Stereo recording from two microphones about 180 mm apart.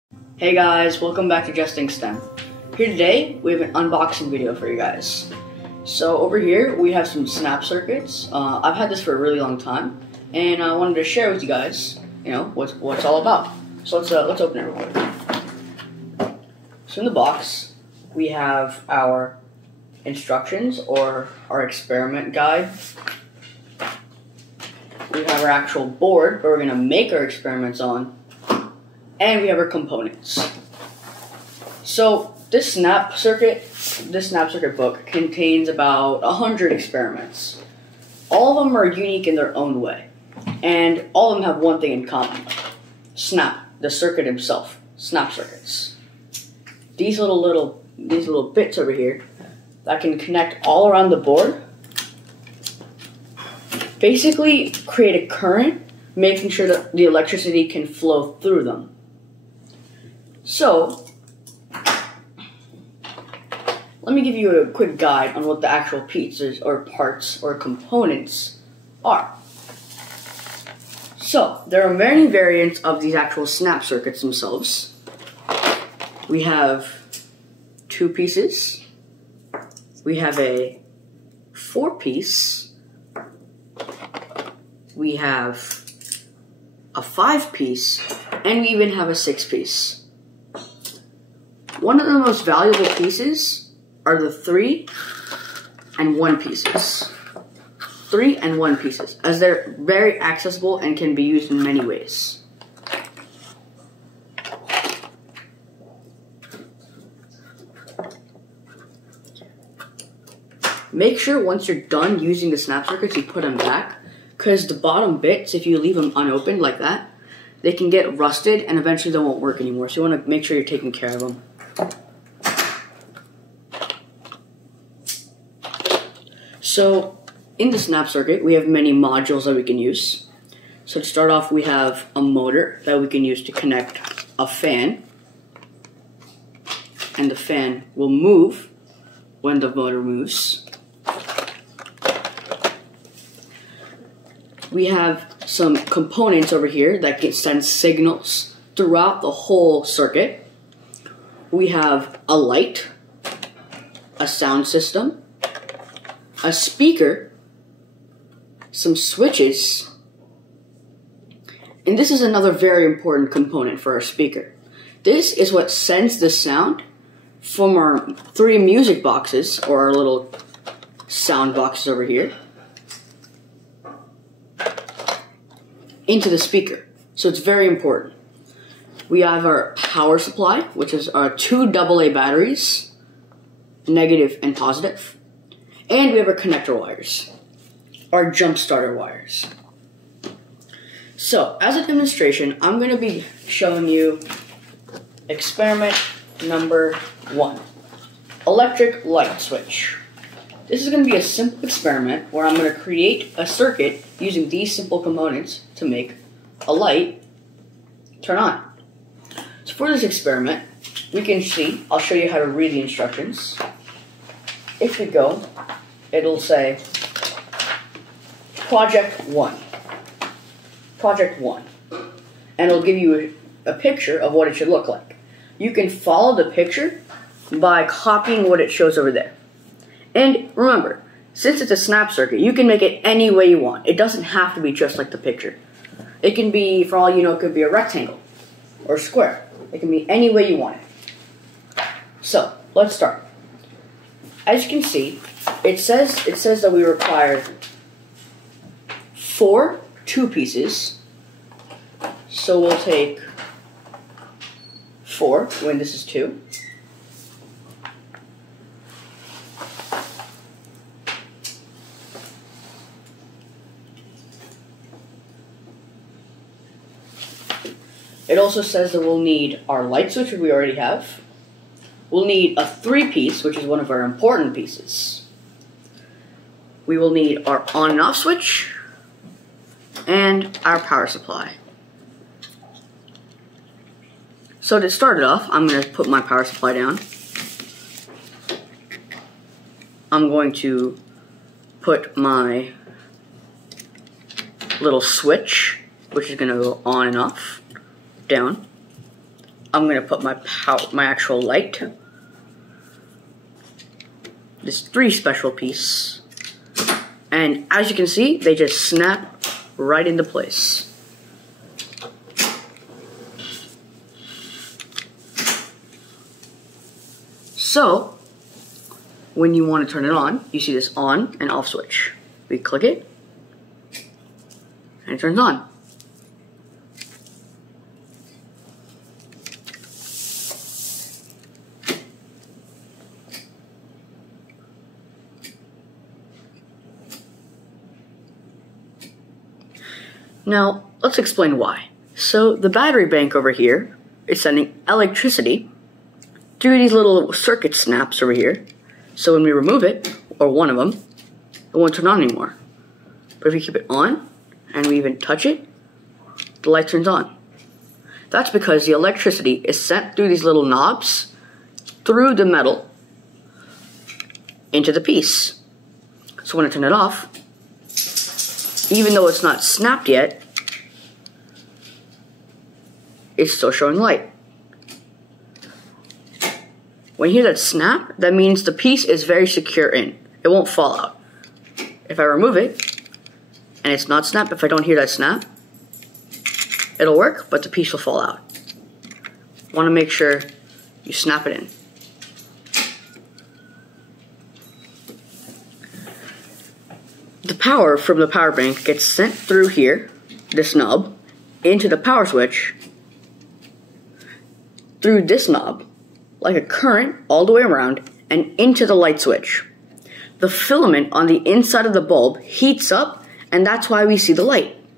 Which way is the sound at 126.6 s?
45° right (ahead or behind).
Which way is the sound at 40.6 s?
Centre (ahead or behind).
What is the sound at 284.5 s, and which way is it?
Speech, 10° right (ahead or behind).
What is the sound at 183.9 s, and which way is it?
Speech, 30° right (ahead or behind).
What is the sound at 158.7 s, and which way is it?
Speech, 25° right (ahead or behind).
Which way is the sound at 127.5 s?
30° right (ahead or behind).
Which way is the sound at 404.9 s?
15° left (ahead or behind).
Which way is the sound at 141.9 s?
20° right (ahead or behind).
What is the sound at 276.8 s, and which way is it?
Speech, 5° left (ahead or behind).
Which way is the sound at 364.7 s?
5° right (ahead or behind).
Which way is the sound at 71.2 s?
10° right (ahead or behind).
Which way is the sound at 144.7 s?
30° right (ahead or behind).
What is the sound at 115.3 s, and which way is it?
Speech, 30° right (ahead or behind).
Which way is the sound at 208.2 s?
5° right (ahead or behind).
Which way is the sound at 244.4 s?
10° right (ahead or behind).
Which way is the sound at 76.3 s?
30° right (ahead or behind).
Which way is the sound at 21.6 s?
5° right (ahead or behind).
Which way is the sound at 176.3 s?
30° right (ahead or behind).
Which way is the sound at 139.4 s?
40° right (ahead or behind).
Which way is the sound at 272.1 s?
Centre (ahead or behind).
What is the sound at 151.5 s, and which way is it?
Speech, 30° right (ahead or behind).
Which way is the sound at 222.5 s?
5° right (ahead or behind).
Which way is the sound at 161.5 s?
25° right (ahead or behind).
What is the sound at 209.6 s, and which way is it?
Speech, 5° right (ahead or behind).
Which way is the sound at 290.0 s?
5° right (ahead or behind).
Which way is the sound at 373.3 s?
10° right (ahead or behind).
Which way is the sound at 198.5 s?
10° right (ahead or behind).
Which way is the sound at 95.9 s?
15° right (ahead or behind).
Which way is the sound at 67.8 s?
10° right (ahead or behind).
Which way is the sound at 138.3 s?
35° right (ahead or behind).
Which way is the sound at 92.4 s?
15° right (ahead or behind).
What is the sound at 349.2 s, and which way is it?
Speech, 5° right (ahead or behind).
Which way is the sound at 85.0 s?
15° right (ahead or behind).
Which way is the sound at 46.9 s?
5° right (ahead or behind).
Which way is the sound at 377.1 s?
5° right (ahead or behind).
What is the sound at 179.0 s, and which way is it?
Speech, 30° right (ahead or behind).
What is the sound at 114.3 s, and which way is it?
Speech, 30° right (ahead or behind).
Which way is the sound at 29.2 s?
Centre (ahead or behind).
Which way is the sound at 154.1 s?
30° right (ahead or behind).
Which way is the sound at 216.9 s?
20° right (ahead or behind).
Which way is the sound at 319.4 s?
5° left (ahead or behind).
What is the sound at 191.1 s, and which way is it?
Speech, 45° right (ahead or behind).